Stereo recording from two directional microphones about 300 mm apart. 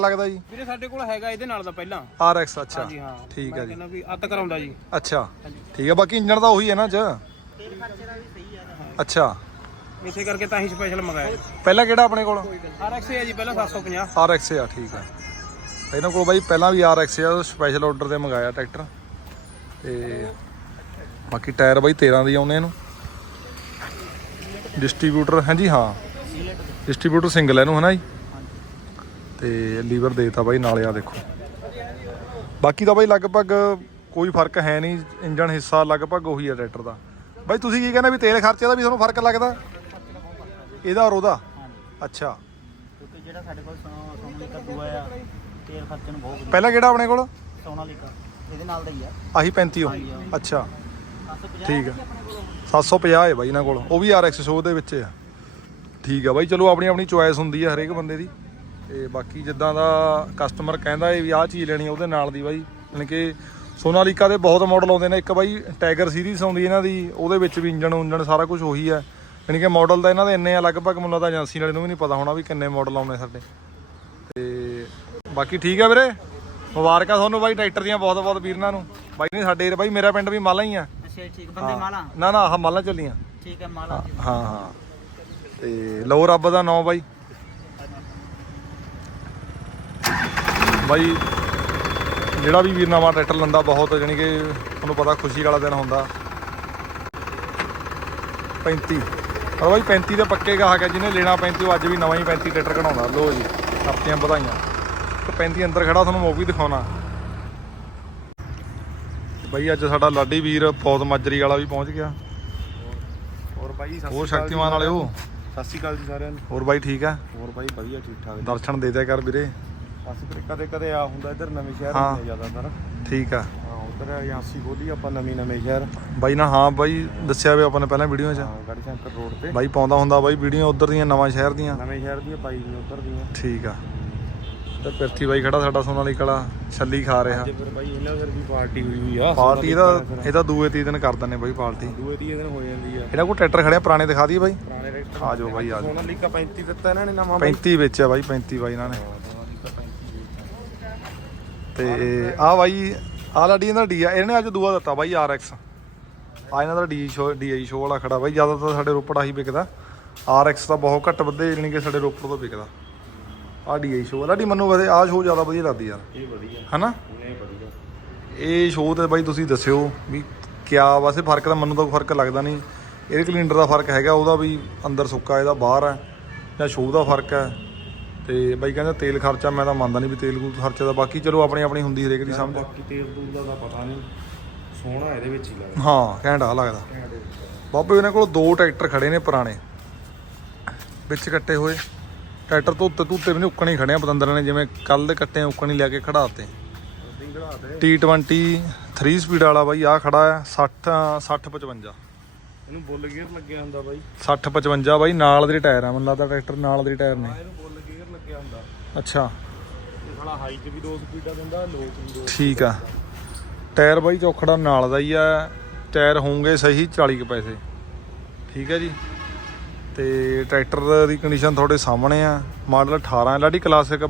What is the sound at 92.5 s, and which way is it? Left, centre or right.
Speech, centre.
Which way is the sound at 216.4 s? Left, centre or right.
Centre.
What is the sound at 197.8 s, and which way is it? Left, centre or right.
Speech, centre.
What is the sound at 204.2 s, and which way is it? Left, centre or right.
Speech, centre.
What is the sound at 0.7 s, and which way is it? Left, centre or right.
Speech, centre.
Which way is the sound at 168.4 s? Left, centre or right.
Centre.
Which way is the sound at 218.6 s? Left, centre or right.
Centre.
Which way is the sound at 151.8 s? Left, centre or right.
Centre.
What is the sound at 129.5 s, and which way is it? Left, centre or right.
Speech, centre.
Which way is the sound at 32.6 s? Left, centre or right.
Centre.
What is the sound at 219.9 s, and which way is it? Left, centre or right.
Speech, centre.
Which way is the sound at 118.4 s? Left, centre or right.
Centre.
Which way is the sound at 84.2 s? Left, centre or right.
Centre.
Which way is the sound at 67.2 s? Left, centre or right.
Centre.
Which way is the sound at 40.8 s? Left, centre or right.
Centre.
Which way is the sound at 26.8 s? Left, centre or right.
Centre.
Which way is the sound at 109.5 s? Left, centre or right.
Centre.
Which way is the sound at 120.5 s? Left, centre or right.
Centre.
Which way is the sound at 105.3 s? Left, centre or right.
Centre.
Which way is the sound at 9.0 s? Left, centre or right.
Centre.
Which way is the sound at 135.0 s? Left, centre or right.
Centre.